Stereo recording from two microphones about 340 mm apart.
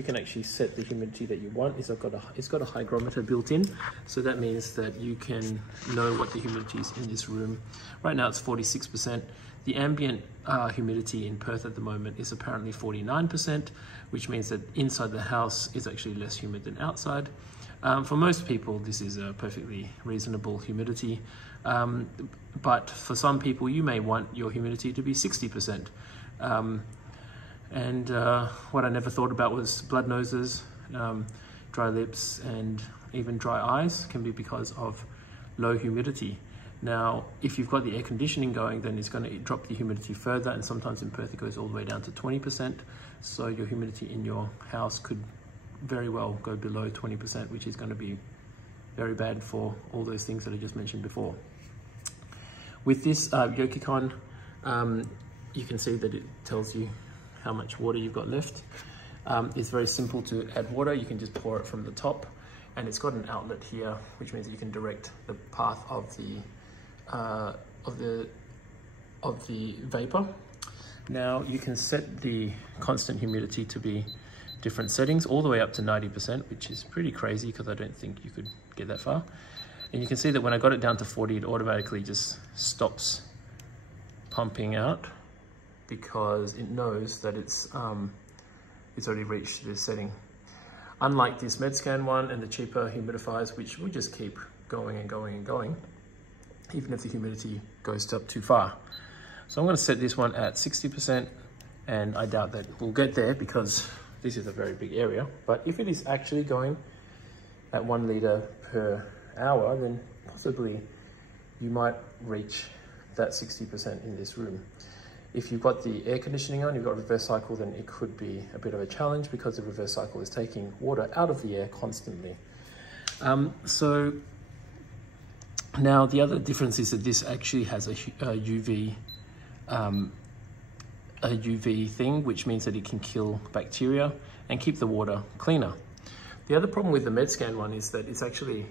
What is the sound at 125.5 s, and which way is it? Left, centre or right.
Speech, centre.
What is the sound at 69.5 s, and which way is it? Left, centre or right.
Speech, centre.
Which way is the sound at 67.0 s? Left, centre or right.
Centre.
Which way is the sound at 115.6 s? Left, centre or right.
Centre.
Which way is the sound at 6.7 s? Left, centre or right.
Centre.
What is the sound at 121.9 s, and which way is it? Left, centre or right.
Speech, centre.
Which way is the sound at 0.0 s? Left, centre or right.
Centre.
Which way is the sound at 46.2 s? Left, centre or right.
Centre.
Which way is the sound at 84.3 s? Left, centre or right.
Centre.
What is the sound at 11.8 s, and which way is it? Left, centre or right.
A man's voice, centre.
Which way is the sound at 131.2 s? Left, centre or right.
Centre.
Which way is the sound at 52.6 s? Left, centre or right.
Centre.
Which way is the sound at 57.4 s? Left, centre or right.
Centre.